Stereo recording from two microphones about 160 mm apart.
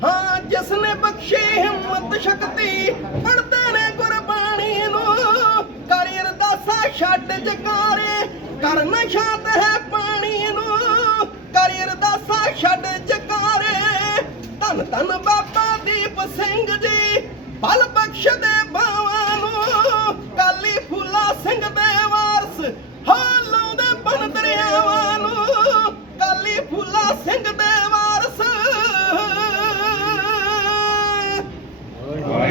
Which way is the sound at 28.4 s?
30° left (ahead or behind).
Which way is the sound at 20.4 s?
30° left (ahead or behind).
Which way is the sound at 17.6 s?
30° left (ahead or behind).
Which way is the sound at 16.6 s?
30° left (ahead or behind).